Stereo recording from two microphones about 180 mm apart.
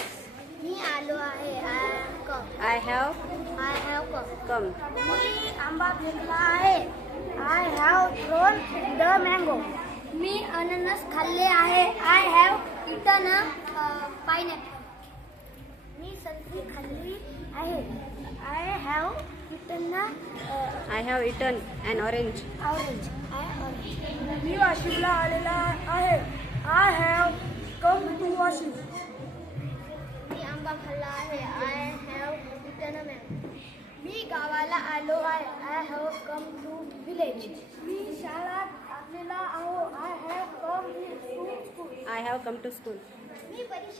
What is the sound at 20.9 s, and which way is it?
Speech, 5° left (ahead or behind).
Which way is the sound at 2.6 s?
5° left (ahead or behind).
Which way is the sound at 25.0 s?
10° left (ahead or behind).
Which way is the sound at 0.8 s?
Centre (ahead or behind).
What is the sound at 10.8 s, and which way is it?
A child's voice, 20° left (ahead or behind).